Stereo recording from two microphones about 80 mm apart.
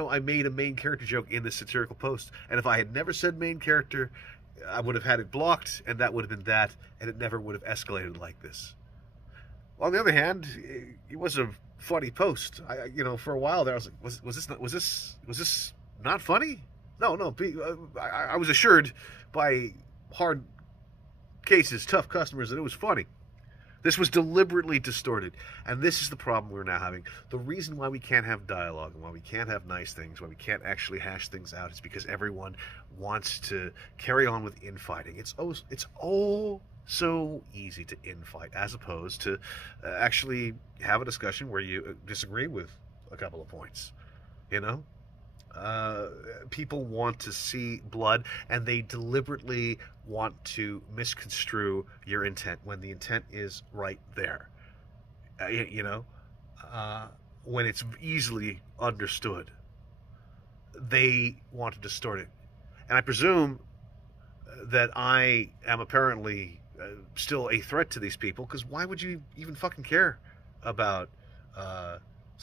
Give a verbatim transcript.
I made a main character joke in this satirical post, and if I had never said main character, I would have had it blocked, and that would have been that, and it never would have escalated like this. On the other hand, it was a funny post. I, you know, for a while there, I was like, was, was this not, was this was this not funny? No, no. I, I was assured by hard cases, tough customers, that it was funny. This was deliberately distorted, and this is the problem we're now having. The reason why we can't have dialogue and why we can't have nice things, why we can't actually hash things out, is because everyone wants to carry on with infighting. It's oh, it's all so easy to infight, as opposed to uh, actually have a discussion where you disagree with a couple of points. You know? Uh, people want to see blood, and they deliberately want to misconstrue your intent when the intent is right there. Uh, you, you know, uh, when it's easily understood, they want to distort it. And I presume that I am apparently uh, still a threat to these people, because why would you even fucking care about uh,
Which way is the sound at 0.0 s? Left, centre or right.
Left.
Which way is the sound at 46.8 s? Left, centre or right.
Left.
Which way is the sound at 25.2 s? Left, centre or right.
Left.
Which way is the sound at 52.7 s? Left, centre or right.
Left.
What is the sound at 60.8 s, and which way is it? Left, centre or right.
Speech, left.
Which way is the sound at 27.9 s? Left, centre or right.
Left.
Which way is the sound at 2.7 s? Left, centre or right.
Left.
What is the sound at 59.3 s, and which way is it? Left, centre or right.
Speech, left.